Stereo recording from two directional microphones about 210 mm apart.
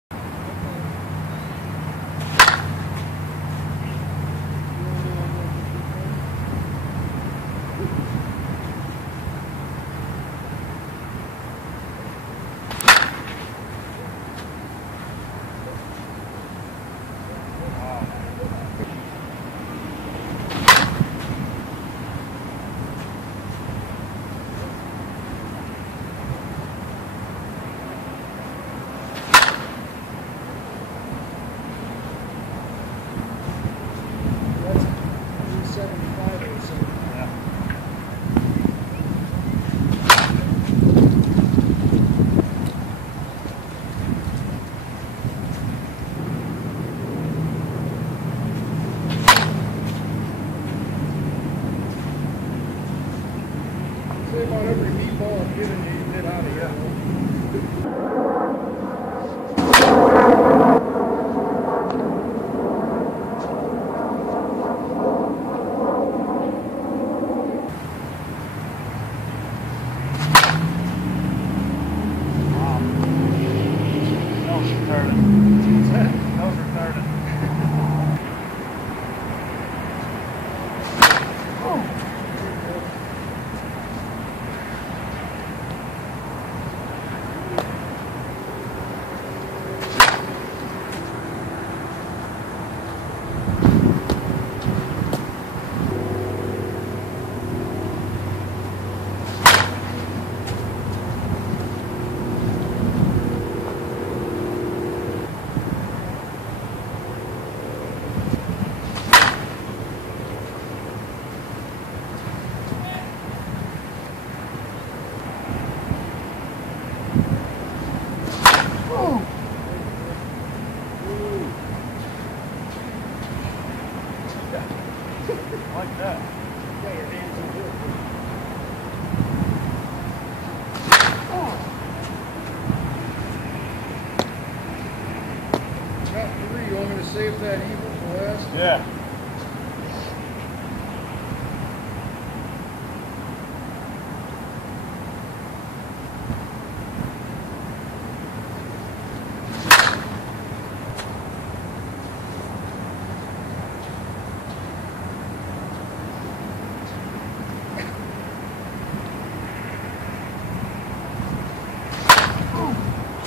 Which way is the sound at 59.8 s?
Centre (ahead or behind).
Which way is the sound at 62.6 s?
15° left (ahead or behind).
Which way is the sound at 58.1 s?
10° right (ahead or behind).